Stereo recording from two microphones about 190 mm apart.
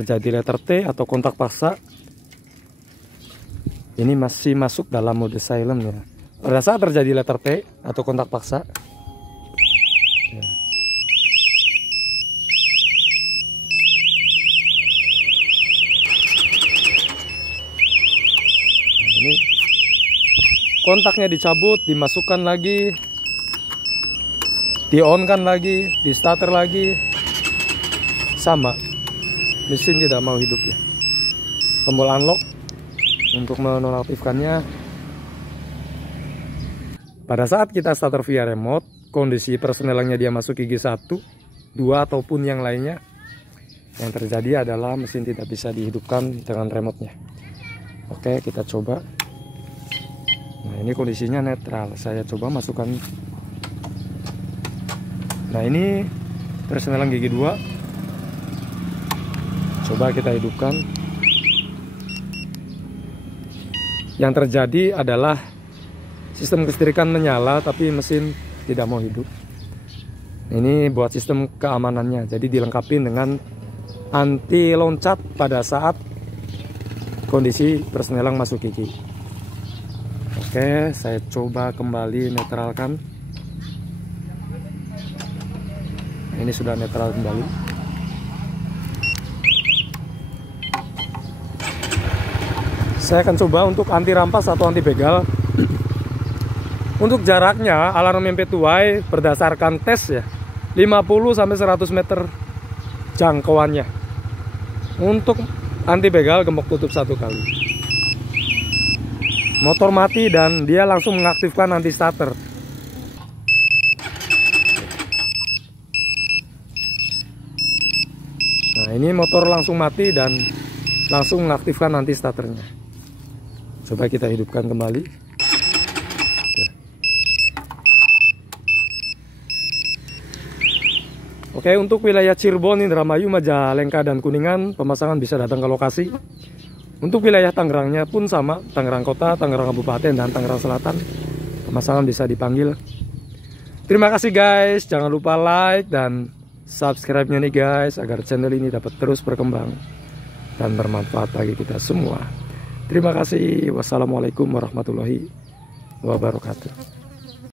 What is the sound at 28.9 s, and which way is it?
Music, 50° left (ahead or behind).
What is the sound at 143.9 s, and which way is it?
Speech, 5° left (ahead or behind).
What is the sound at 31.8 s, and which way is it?
Speech, 10° left (ahead or behind).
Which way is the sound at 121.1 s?
10° left (ahead or behind).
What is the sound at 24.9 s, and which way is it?
Speech, centre (ahead or behind).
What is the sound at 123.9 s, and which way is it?
Speech, 10° left (ahead or behind).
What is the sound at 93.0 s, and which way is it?
Speech, 15° left (ahead or behind).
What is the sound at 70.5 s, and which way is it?
Speech, 10° left (ahead or behind).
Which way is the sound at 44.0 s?
15° left (ahead or behind).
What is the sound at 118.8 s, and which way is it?
Speech, 10° left (ahead or behind).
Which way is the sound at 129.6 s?
5° right (ahead or behind).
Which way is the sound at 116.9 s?
25° left (ahead or behind).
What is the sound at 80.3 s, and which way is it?
Speech, 10° left (ahead or behind).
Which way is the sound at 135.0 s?
10° left (ahead or behind).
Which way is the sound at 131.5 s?
10° left (ahead or behind).